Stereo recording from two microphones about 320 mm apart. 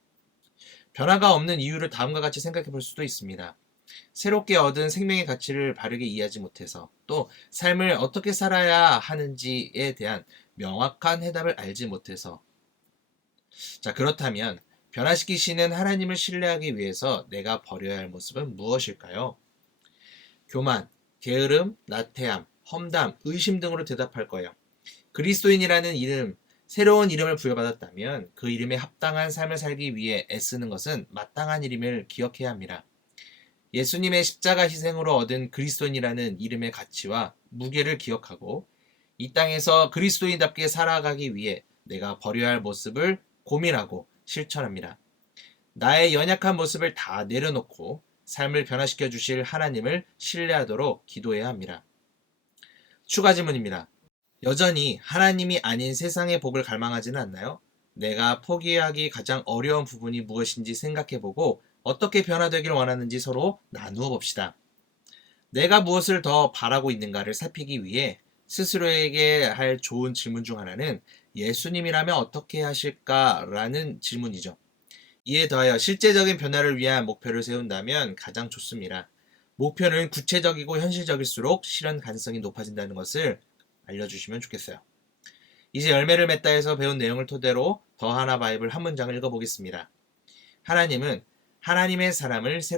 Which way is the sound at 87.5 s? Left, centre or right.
Left.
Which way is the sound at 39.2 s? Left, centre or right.
Centre.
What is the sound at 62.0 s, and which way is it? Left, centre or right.
Speech, centre.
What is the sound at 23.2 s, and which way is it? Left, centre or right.
Speech, centre.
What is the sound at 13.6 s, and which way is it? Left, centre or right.
Speech, centre.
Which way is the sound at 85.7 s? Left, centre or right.
Centre.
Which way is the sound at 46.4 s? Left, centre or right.
Centre.